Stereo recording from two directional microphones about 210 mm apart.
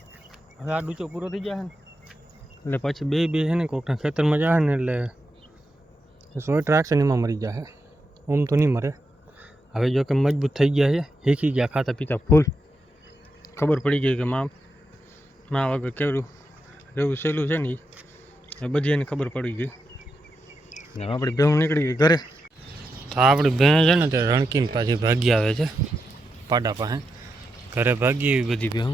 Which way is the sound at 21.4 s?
15° left (ahead or behind).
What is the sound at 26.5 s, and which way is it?
Speech, 20° right (ahead or behind).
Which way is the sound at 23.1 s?
Centre (ahead or behind).